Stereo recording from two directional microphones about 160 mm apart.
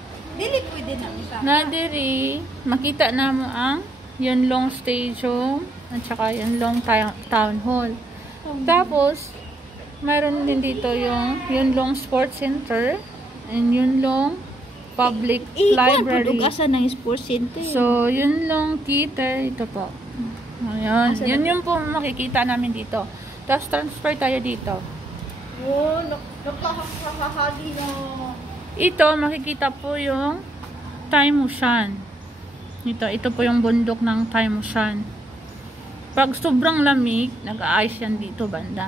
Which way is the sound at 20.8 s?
10° right (ahead or behind).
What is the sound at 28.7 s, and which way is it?
A woman's voice, 10° right (ahead or behind).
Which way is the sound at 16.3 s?
35° left (ahead or behind).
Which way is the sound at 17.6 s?
10° right (ahead or behind).